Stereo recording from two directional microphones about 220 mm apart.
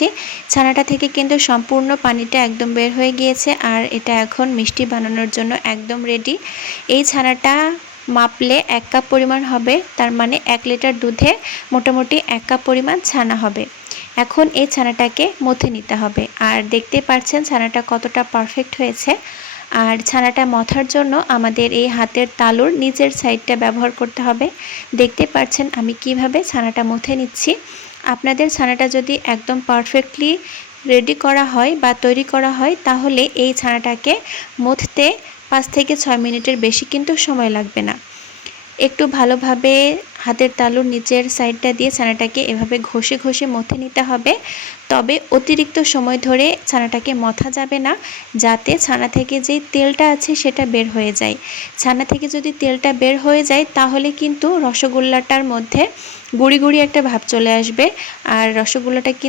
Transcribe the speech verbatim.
দিচ্ছি। ছানাটা থেকে কিন্তু সম্পূর্ণ পানিটা একদম বের হয়ে গিয়েছে আর এটা এখন মিষ্টি বানানোর জন্য একদম রেডি। এই ছানাটা মাপলে এক কাপ পরিমাণ হবে, তার মানে এক লিটার দুধে মোটামুটি এক কাপ পরিমাণ ছানা হবে। এখন এই ছানাটাকে মথে নিতে হবে আর দেখতে পাচ্ছেন ছানাটা কতটা পারফেক্ট হয়েছে। আর ছানাটা মথার জন্য আমাদের এই হাতের তালুর নিচের সাইডটা ব্যবহার করতে হবে। দেখতে পাচ্ছেন আমি কিভাবে ছানাটা মথে নিচ্ছি। আপনাদের ছানাটা যদি একদম পারফেক্টলি রেডি করা হয় বা তৈরি করা হয় তাহলে এই ছানাটাকে মথতে পাঁচ থেকে ছয় মিনিটের বেশি কিন্তু সময় লাগবে না। একটু ভালোভাবে হাতের তালুর নিচের সাইডটা দিয়ে ছানাটাকে এভাবে ঘষে ঘষে মথে নিতে হবে। তবে অতিরিক্ত সময় ধরে ছানাটাকে মথা যাবে না, যাতে ছানা থেকে যে তেলটা আছে সেটা বের হয়ে যায়। ছানা থেকে যদি তেলটা বের হয়ে যায় তাহলে কিন্তু রসগোল্লাটার মধ্যে গুঁড়ি গুঁড়ি একটা ভাব চলে আসবে আর রসগোল্লাটা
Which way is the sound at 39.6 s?
40° left (ahead or behind).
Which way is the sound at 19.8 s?
40° left (ahead or behind).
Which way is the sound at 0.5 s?
40° left (ahead or behind).